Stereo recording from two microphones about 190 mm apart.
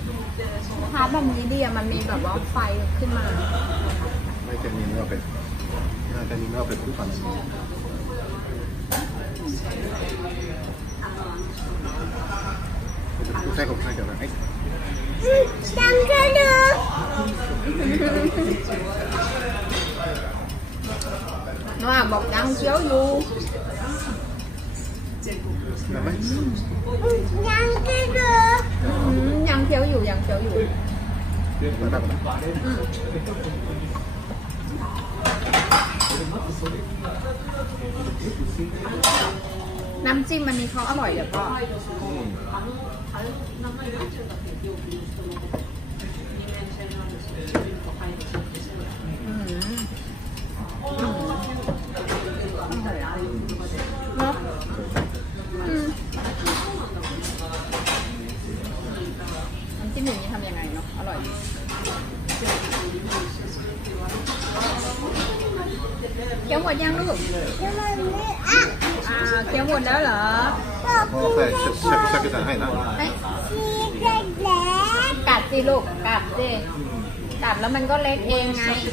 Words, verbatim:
ทานแบบนี้ดีอะมันมีแบบว่าไฟขึ้นมาไม่จะมีเนื้อเป็ดน่าจะมีเนื้อเป็ดทุกคนใช่ผมใช่เดี๋ยวนะไอ้ดังกันเลยnó à bọc đang chiếu vô nhang cái được nhang chiếu dù nhang chiếu dùน้ำจิ้มมันมีเขาอร่อยเดี๋ยวก็น้ำจิ้มอย่างนี้ทำยังไงเนาะอร่อยเคี้ยวหมดยังลูกเคี้ยวหมดเลยอ่ะอ่าเคี้ยวหมดแล้วเหรอโอเคชักชักจะให้นะกัดสิลูกกัดสิกัดแล้วมันก็เล็กเองไง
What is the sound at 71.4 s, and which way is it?
Speech, 5° right (ahead or behind).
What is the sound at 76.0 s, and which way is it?
A child's voice, 15° left (ahead or behind).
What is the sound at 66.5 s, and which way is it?
A child's voice, 15° left (ahead or behind).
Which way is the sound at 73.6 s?
10° left (ahead or behind).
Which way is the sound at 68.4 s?
15° left (ahead or behind).